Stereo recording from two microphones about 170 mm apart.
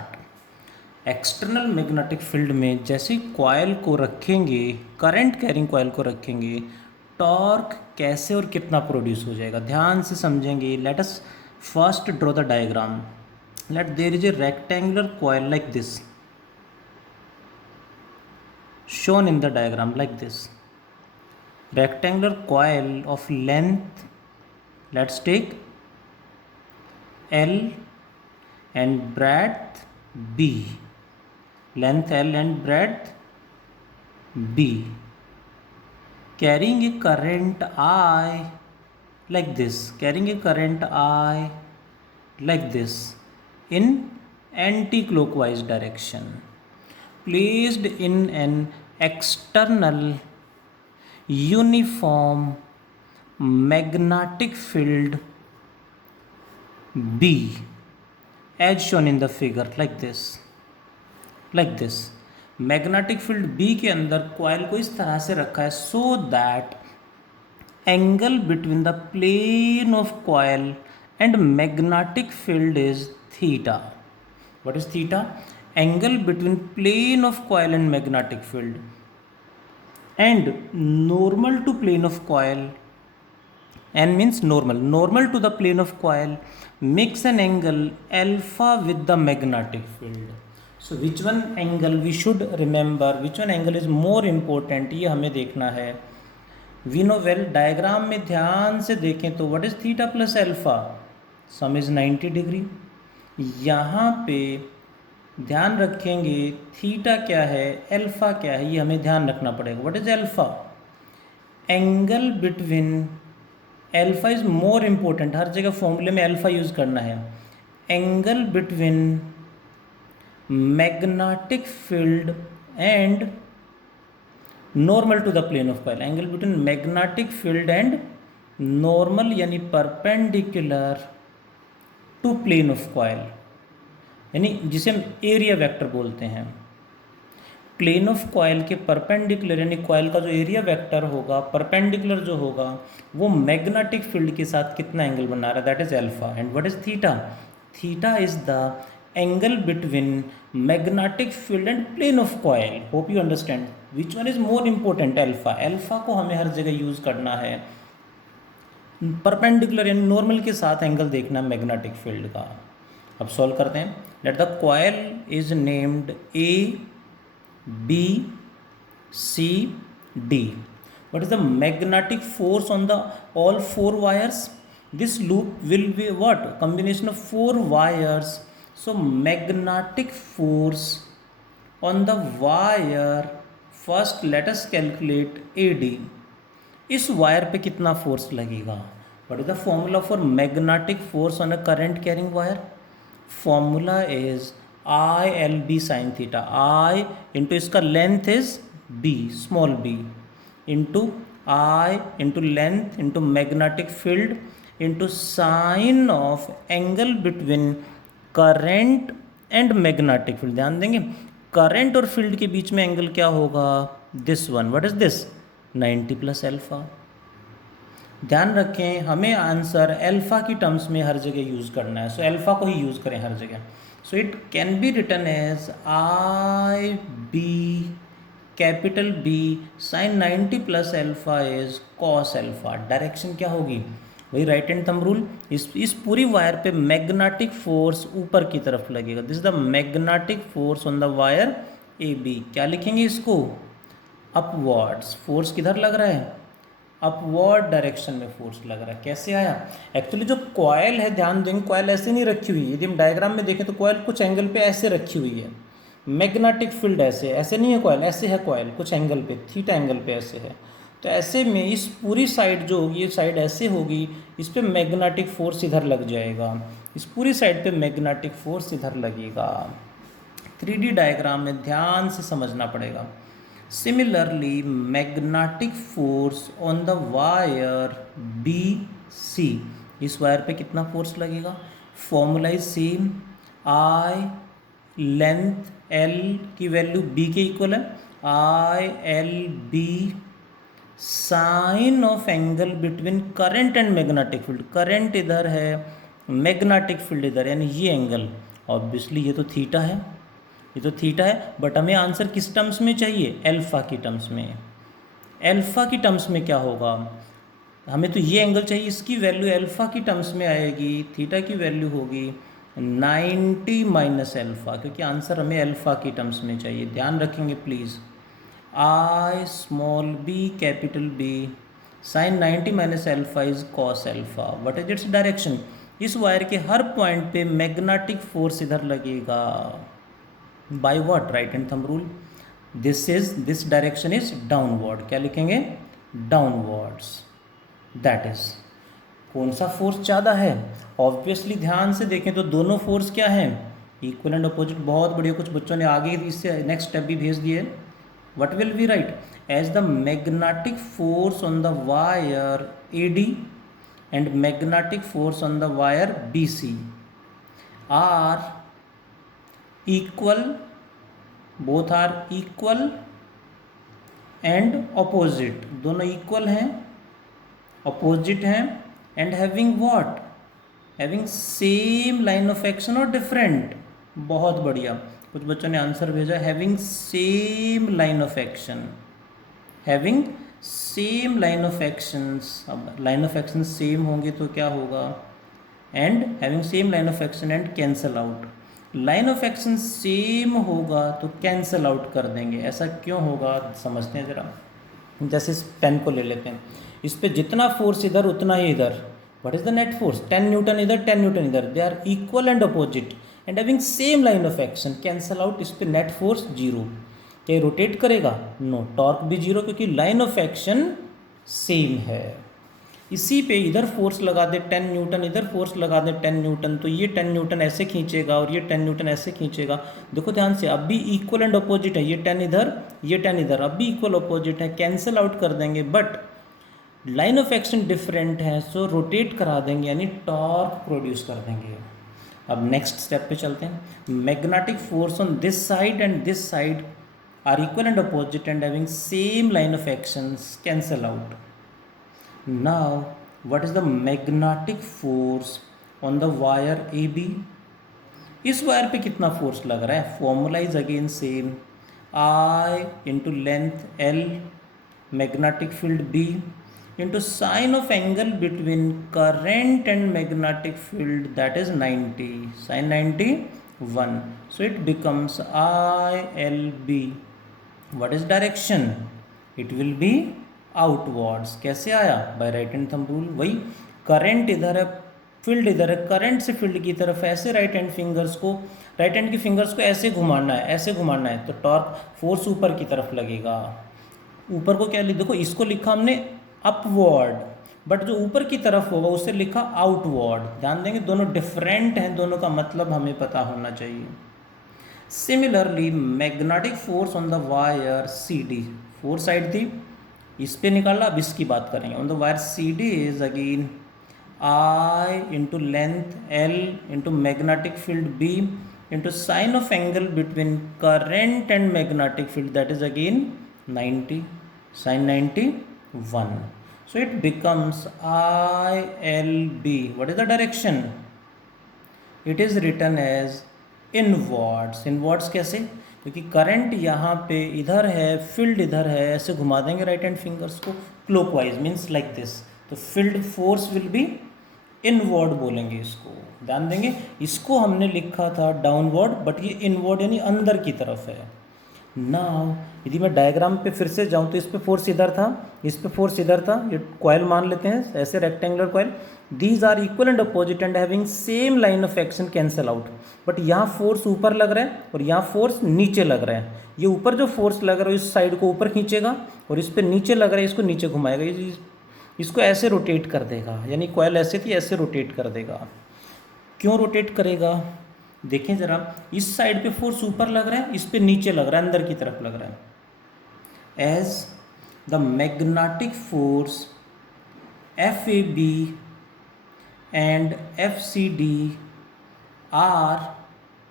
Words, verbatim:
External magnetic field में जैसे coil को रखेंगे, करंट कैरिंग कॉइल को रखेंगे, टॉर्क कैसे और कितना प्रोड्यूस हो जाएगा, ध्यान से समझेंगे। Let us first draw the diagram. Late there is a rectangular coil like this shown in the diagram like this. Rectangular coil of length, let's take L and breadth B, length L and breadth B, carrying a current I like this, carrying a current I like this in anti-clockwise direction, placed in an external uniform magnetic field B as shown in the figure like this, like this. magnetic field B के अंदर coil को इस तरह से रखा है so that angle between the plane of coil and magnetic field is theta. What is theta? Angle between plane of coil and magnetic field, and normal to plane of coil, n means normal, normal to the plane of coil makes an angle alpha with the magnetic field. So which one angle we should remember, which one angle is more important, ये हमें देखना है। We know well, diagram में ध्यान से देखें तो what is theta plus alpha, sum is ninety degree। यहाँ पे ध्यान रखेंगे थीटा क्या है, अल्फा क्या है, ये हमें ध्यान रखना पड़ेगा। What is alpha? Angle between, alpha is more important, हर जगह फॉर्मूले में अल्फा यूज़ करना है। Angle between magnetic field and normal to the plane of coil, angle between magnetic field and normal यानी perpendicular to plane of coil, यानी जिसे हम area vector बोलते हैं। प्लेन ऑफ कॉइल के परपेंडिकुलर यानी कॉइल का जो एरिया वेक्टर होगा, परपेंडिकुलर जो होगा, वो मैग्नेटिक फील्ड के साथ कितना एंगल बना रहा है, that is alpha. And what is theta? Theta is the angle between magnetic field and plane of coil. Hope you understand which one is more important, alpha. Alpha को हमें हर जगह use करना है। परपेंडिकुलर यानी normal के साथ angle देखना magnetic field का। अब सॉल्व करते हैं। Let the coil is named A B C D. What is the magnetic force on the all four wires? This loop will be what? Combination of four wires. So magnetic force on the wire, first let us calculate A D. इस wire पे कितना force लगेगा? What is the formula for magnetic force on a current carrying wire? Formula is I L B sin theta. I into इसका length is B, small b, into I into length into magnetic field into sin of angle between current and magnetic field. ध्यान देंगे current और field के बीच में angle क्या होगा? This one. What is this? Ninety plus alpha. ध्यान रखें हमें आंसर एल्फा की टर्म्स में हर जगह यूज करना है, सो so, एल्फा को ही यूज करें हर जगह। So it can be written as I B capital B sine ninety plus alpha is cos alpha. Direction क्या होगी? वही राइट हैंड थंब रूल। इस इस पूरी वायर पे मैग्नेटिक फोर्स ऊपर की तरफ लगेगा। This is the magnetic force on the wire A B. क्या लिखेंगे इसको? अपवर्ड्स। फोर्स किधर लग रहा है? अपवर्ड डायरेक्शन में फोर्स लग रहा है। कैसे आया? एक्चुअली जो कॉइल है, ध्यान देंगे कॉइल ऐसे नहीं रखी हुई है। यदि हम डायग्राम में देखें तो कॉइल कुछ एंगल पे ऐसे रखी हुई है। मैग्नेटिक फील्ड ऐसे ऐसे नहीं है कॉइल, ऐसे है कॉइल कुछ एंगल पे, थीटा एंगल पे ऐसे है। तो ऐसे में इस पूरी साइड जो होगी, ये साइड ऐसे होगी, इस पे मैग्नेटिक फोर्स इधर लग जाएगा। इस पूरी साइड पे मैग्नेटिक फोर्स इधर लगेगा। थ्री डी डायग्राम में ध्यान से समझना पड़ेगा। Similarly magnetic force on the wire B C, इस वायर पे कितना फोर्स लगेगा? Formula is same. I length L की वैल्यू बी के इक्वल है। I L B sign of angle between current and magnetic field. Current इधर है, magnetic field इधर, यानी ये एंगल ऑब्वियसली ये तो थीटा है, ये तो थीटा है। बट हमें आंसर किस टर्म्स में चाहिए? एल्फा की टर्म्स में। एल्फा की टर्म्स में क्या होगा? हमें तो ये एंगल चाहिए, इसकी वैल्यू अल्फ़ा की टर्म्स में आएगी, थीटा की वैल्यू होगी नाइन्टी माइनस अल्फ़ा, क्योंकि आंसर हमें अल्फ़ा की टर्म्स में चाहिए, ध्यान रखेंगे please. I small B capital B sine ninety minus alpha is cos alpha, what is its direction. इस वायर के हर पॉइंट पे मैग्नेटिक फोर्स इधर लगेगा, by what, right hand thumb rule. This is this direction is downward, क्या लिखेंगे, downwards. That is, कौन सा force ज़्यादा है, ऑब्वियसली ध्यान से देखें तो दोनों फोर्स क्या हैं, इक्वल एंड अपोजिट। बहुत बढ़िया, कुछ बच्चों ने आगे इससे नेक्स्ट स्टेप भी भेज दिए। What will be right, as the magnetic force on the wire A D and magnetic force on the wire B C R equal, both are equal and opposite, दोनों इक्वल हैं, opposite हैं, and having what, having same line of action और different. बहुत बढ़िया, कुछ बच्चों ने answer भेजा having same line of action, having same line of actions. अब लाइन ऑफ एक्शन सेम होंगे तो क्या होगा, and having same line of action and cancel out. Line of action same होगा तो कैंसल आउट कर देंगे, ऐसा क्यों होगा समझते हैं ज़रा। जैसे इस पेन को ले लेते हैं, इस पे जितना फोर्स इधर उतना ही इधर, what is the net force, ten Newton इधर टेन न्यूटन इधर, they are equal and opposite and having same line of action, cancel out. इस पे नेट फोर्स जीरो, क्या रोटेट करेगा, नो, टॉर्क भी जीरो, क्योंकि लाइन ऑफ एक्शन सेम है। इसी पे इधर फोर्स लगा दे टेन न्यूटन, इधर फोर्स लगा दे टेन न्यूटन, तो ये टेन न्यूटन ऐसे खींचेगा और ये टेन न्यूटन ऐसे खींचेगा। देखो ध्यान से, अब भी इक्वल एंड अपोजिट है, ये टेन इधर ये टेन इधर, अब भी इक्वल अपोजिट है, कैंसल आउट कर देंगे, but line of action different है, सो रोटेट करा देंगे, यानी टॉर्क प्रोड्यूस कर देंगे। अब नेक्स्ट स्टेप पे चलते हैं। Magnetic force on this side and this side are equal and opposite and having same line of actions, cancel out. Now, what is the magnetic force on the wire A B? इस wire पे कितना force लग रहा है, formula is again same, I into length L, magnetic field B into sine of angle between current and magnetic field, that is ninety, sine ninety one, so it becomes I L B. What is direction? It will be outwards. कैसे आया, bye right hand thumb rule. वही current इधर है, field इधर है, current से field की तरफ ऐसे राइट हैंड फिंगर्स को, राइट हैंड की फिंगर्स को ऐसे घुमाना है, ऐसे घुमाना है, तो टॉर्क फोर्स ऊपर की तरफ लगेगा। ऊपर को क्या लिखा, देखो इसको लिखा हमने अपवर्ड, बट जो ऊपर की तरफ होगा उसे लिखा आउटवर्ड। ध्यान देंगे, दोनों डिफरेंट हैं, दोनों का मतलब हमें पता होना चाहिए। Similarly magnetic force on the wire C D, four side थी, इस पे निकाला, अब इसकी बात करेंगे। On the wire C D is again I into length L into magnetic field B into sine of angle between current and magnetic field, that is again ninety, sine ninety one, so it becomes I L B. What is the direction? It is written as inwards. Inwards कैसे? क्योंकि current यहाँ पे इधर है, field इधर है, ऐसे घुमा देंगे राइट हैंड फिंगर्स को क्लॉकवाइज, मीन्स लाइक दिस, तो field force will be inward बोलेंगे इसको. ध्यान देंगे, इसको हमने लिखा था डाउनवर्ड, बट ये इनवर्ड यानी अंदर की तरफ है. नाउ यदि मैं डायग्राम पे फिर से जाऊँ तो इस पे फोर्स इधर था, इस पे फोर्स इधर था, ये कॉइल मान लेते हैं ऐसे rectangular coil. These are equal and opposite and having same line of action, cancel out. But यहाँ फोर्स ऊपर लग रहा है और यहाँ फोर्स नीचे लग रहा है. ये ऊपर जो फोर्स लग रहा है इस साइड को ऊपर खींचेगा और इस पर नीचे लग रहा है इसको नीचे घुमाएगा, इसको ऐसे रोटेट कर देगा, यानी कॉइल ऐसे थी ऐसे रोटेट कर देगा. क्यों रोटेट करेगा? देखें ज़रा, इस साइड पे फोर्स ऊपर लग रहा है, इस पे नीचे लग रहा है, अंदर की तरफ लग रहा है. As the magnetic force F A B and F C D R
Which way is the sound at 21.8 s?
60° left (ahead or behind).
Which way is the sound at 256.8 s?
30° left (ahead or behind).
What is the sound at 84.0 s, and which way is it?
Speech, 60° left (ahead or behind).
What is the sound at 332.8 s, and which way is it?
A man's voice, 55° left (ahead or behind).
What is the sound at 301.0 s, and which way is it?
Speech, 50° left (ahead or behind).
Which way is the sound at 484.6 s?
50° left (ahead or behind).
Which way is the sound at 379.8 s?
60° left (ahead or behind).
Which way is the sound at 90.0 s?
30° left (ahead or behind).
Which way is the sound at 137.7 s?
60° left (ahead or behind).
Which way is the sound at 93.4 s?
45° left (ahead or behind).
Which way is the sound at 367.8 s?
60° left (ahead or behind).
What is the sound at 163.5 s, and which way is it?
A man's voice, 50° left (ahead or behind).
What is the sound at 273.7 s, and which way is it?
Mantra, 60° left (ahead or behind).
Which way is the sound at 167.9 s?
55° left (ahead or behind).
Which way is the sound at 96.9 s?
65° left (ahead or behind).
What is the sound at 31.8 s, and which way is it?
Speech, 60° left (ahead or behind).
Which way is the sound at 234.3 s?
50° left (ahead or behind).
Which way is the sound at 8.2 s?
60° left (ahead or behind).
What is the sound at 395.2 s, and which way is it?
Speech, 20° left (ahead or behind).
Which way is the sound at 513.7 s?
55° left (ahead or behind).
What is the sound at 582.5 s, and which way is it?
Speech, 55° left (ahead or behind).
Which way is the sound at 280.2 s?
60° left (ahead or behind).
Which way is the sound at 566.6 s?
45° left (ahead or behind).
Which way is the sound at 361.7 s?
60° left (ahead or behind).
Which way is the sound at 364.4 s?
65° left (ahead or behind).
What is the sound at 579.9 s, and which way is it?
Speech, 55° left (ahead or behind).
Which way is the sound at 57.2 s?
65° left (ahead or behind).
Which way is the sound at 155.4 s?
50° left (ahead or behind).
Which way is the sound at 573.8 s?
55° left (ahead or behind).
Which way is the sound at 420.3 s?
35° left (ahead or behind).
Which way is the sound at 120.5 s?
60° left (ahead or behind).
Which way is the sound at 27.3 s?
65° left (ahead or behind).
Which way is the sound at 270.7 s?
50° left (ahead or behind).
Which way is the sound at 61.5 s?
65° left (ahead or behind).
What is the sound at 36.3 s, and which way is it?
Speech, 60° left (ahead or behind).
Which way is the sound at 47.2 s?
60° left (ahead or behind).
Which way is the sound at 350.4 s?
60° left (ahead or behind).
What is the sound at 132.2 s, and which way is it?
A man's voice, 60° left (ahead or behind).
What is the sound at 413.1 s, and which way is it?
Speech, 45° left (ahead or behind).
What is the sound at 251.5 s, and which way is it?
Speech, 20° left (ahead or behind).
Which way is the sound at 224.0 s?
60° left (ahead or behind).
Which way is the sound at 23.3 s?
60° left (ahead or behind).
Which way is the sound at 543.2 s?
20° left (ahead or behind).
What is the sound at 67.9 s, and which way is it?
Speech, 60° left (ahead or behind).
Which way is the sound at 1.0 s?
65° left (ahead or behind).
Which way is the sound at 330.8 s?
55° left (ahead or behind).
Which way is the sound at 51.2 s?
70° left (ahead or behind).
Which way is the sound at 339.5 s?
40° left (ahead or behind).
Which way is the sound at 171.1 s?
50° left (ahead or behind).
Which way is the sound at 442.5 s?
60° left (ahead or behind).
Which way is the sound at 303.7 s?
50° left (ahead or behind).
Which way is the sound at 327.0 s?
55° left (ahead or behind).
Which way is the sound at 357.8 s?
60° left (ahead or behind).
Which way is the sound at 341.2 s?
40° left (ahead or behind).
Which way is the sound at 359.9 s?
65° left (ahead or behind).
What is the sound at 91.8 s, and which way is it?
A woman's voice, 55° left (ahead or behind).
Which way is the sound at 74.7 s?
45° left (ahead or behind).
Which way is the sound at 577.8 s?
60° left (ahead or behind).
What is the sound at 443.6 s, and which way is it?
Speech, 55° left (ahead or behind).